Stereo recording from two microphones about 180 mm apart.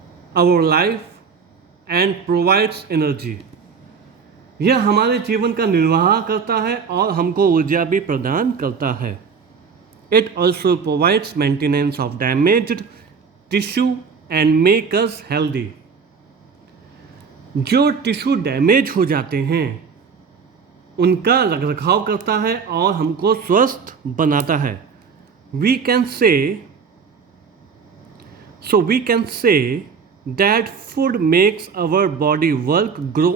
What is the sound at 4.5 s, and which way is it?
A man's voice, 60° right (ahead or behind).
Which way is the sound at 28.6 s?
60° right (ahead or behind).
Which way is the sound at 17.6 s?
60° right (ahead or behind).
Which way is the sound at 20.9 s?
60° right (ahead or behind).